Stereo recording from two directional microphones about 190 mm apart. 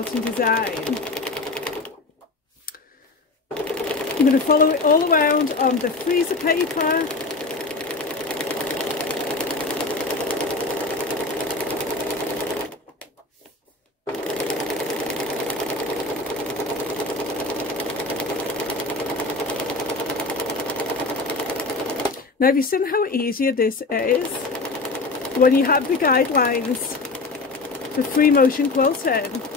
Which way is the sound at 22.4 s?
50° left (ahead or behind).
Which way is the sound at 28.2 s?
50° left (ahead or behind).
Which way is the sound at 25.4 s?
50° left (ahead or behind).